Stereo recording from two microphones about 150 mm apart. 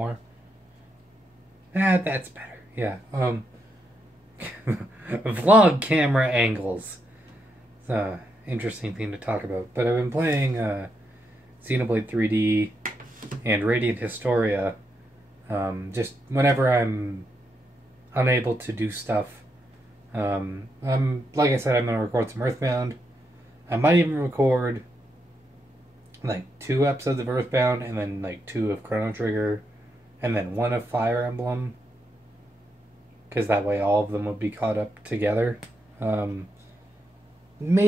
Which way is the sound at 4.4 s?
10° right (ahead or behind).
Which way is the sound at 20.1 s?
15° right (ahead or behind).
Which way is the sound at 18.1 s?
15° right (ahead or behind).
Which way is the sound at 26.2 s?
20° right (ahead or behind).